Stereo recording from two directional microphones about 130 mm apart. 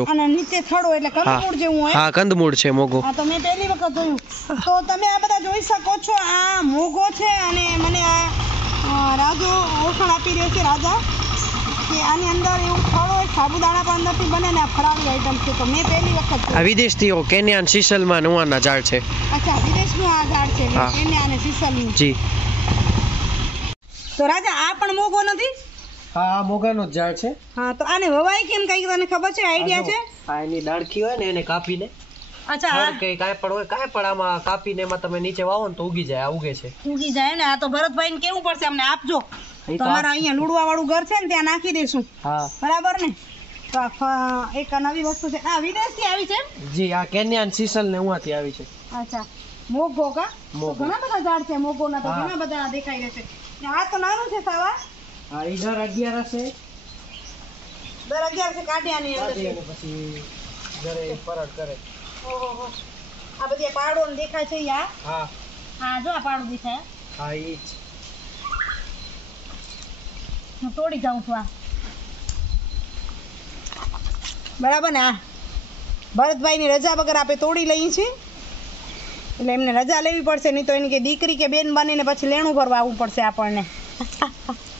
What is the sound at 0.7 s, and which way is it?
A man's voice, 35° left (ahead or behind).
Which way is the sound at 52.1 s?
5° left (ahead or behind).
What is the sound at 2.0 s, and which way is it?
Speech, 5° left (ahead or behind).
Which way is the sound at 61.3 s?
5° left (ahead or behind).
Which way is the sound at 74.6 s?
35° left (ahead or behind).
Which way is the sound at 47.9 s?
20° right (ahead or behind).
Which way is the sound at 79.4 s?
20° left (ahead or behind).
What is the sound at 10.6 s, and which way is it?
Speech, 25° left (ahead or behind).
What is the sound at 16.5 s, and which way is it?
Speech, 20° left (ahead or behind).